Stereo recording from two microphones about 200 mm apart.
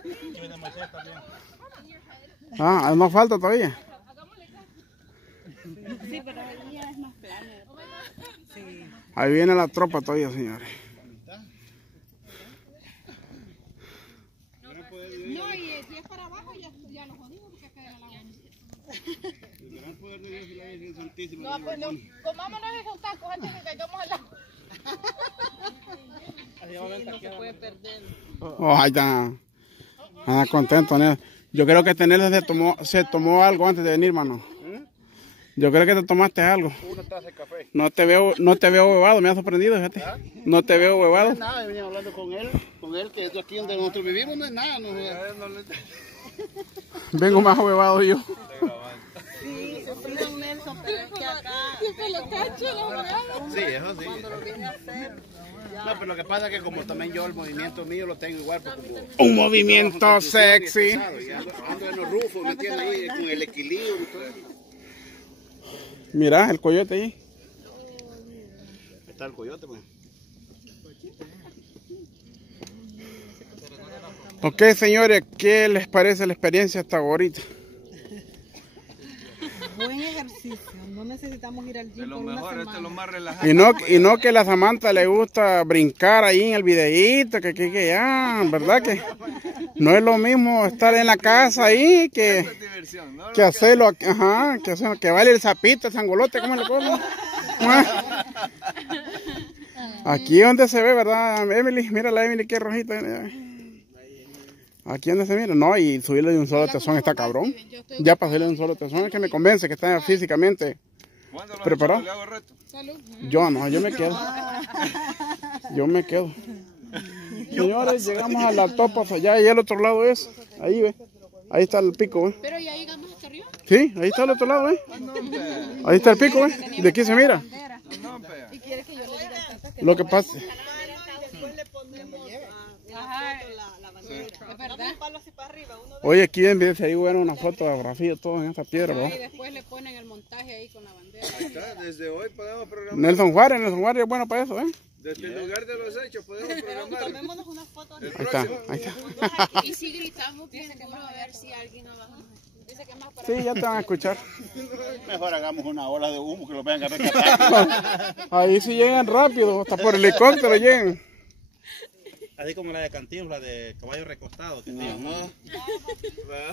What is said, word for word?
Ah, nos falta todavía. Sí, pero el día es más plano. Sí. Ahí viene la tropa todavía, señores. No, y si es para abajo ya, ya lo jodimos porque queda la agua. No, pues no, comámonos esos tacos antes de que caigamos al agua. Sí, no se puede perder. Oh, ahí está. Ah, contento, ¿no? Yo creo que este Nel se tomó, se tomó algo antes de venir, mano. Yo creo que te tomaste algo. Una taza de café. No te veo, no te veo huevado, me ha sorprendido, fíjate. ¿Ah? No te veo huevado. No es nada, venía hablando con él, con él, que es aquí donde nosotros vivimos, no es nada. No, no, no, vengo más huevado yo. Sí, don Nelson, pero es que acá... Siempre lo cacho, lo huevado. Sí, eso sí. Cuando lo viene a hacer... Ya. No, pero lo que pasa es que como también yo el movimiento mío lo tengo igual. Como, un movimiento sexy. Ando, ando en los rufos, me tiene ahí con el equilibrio y todo eso. Mira el coyote ahí. Ahí está el coyote, pues. Ok, señores, ¿qué les parece la experiencia hasta ahorita? Buen ejercicio, no necesitamos ir al gym. De lo mejor, este es lo más relajado. Y no, y no que a la Samantha le gusta brincar ahí en el videíto, que que que ya, ¿verdad? Que no es lo mismo estar en la casa ahí que, ¿no? que hacerlo, ajá, que hacerlo, que vale el sapito, el sangolote, ¿cómo le pongo? Aquí es donde se ve, ¿verdad, Emily? Mira la Emily, qué rojita. Aquí donde se mira, no, y subirle de un solo tezón está cabrón. Ya para subirle de un solo tezón es que me convence que está físicamente preparado. Yo no, yo me quedo. Yo me quedo. Señores, llegamos a la topa allá y al otro lado es, ahí ve, ahí está el pico, ¿eh? Pero ya llegamos hasta arriba. Sí, ahí está el otro lado, ¿eh? Ahí está el pico, ¿eh? De aquí se mira. ¿Y quieres que yo le diga a Tata que lo que pasa? Después le ponemos la bandera. Es verdad. Oye, aquí en vez de ahí bueno una fotografía todo en esta piedra, ¿no? Y después le ponen el montaje ahí con la bandera. Desde hoy podemos programar. Nelson Juárez, Nelson Juárez es bueno para eso, ¿eh? Desde el lugar de los hechos podemos programar. Tomémonos una foto. Ahí está, ahí está. Y si gritamos bien duro a ver si alguien abajo dice que más para. Sí, ya te van a escuchar. Mejor hagamos una ola de humo que lo vean a rescatar. Ahí sí llegan rápido, hasta por helicóptero llegan. Así como la de Cantinflas, la de caballo recostado. Que no, no.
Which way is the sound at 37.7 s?
40° left (ahead or behind).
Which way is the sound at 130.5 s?
50° right (ahead or behind).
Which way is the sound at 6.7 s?
35° right (ahead or behind).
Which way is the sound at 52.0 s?
25° left (ahead or behind).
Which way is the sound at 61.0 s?
55° left (ahead or behind).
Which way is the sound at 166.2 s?
60° left (ahead or behind).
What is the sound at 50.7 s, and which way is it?
Speech, 20° left (ahead or behind).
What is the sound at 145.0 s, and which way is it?
Speech, 65° left (ahead or behind).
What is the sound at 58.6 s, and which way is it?
A man's voice, 45° left (ahead or behind).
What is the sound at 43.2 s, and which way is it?
Speech, 35° left (ahead or behind).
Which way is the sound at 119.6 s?
Centre (ahead or behind).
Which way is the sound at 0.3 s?
25° left (ahead or behind).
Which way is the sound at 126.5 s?
30° left (ahead or behind).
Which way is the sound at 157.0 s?
55° right (ahead or behind).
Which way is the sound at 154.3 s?
65° left (ahead or behind).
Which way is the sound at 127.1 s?
20° left (ahead or behind).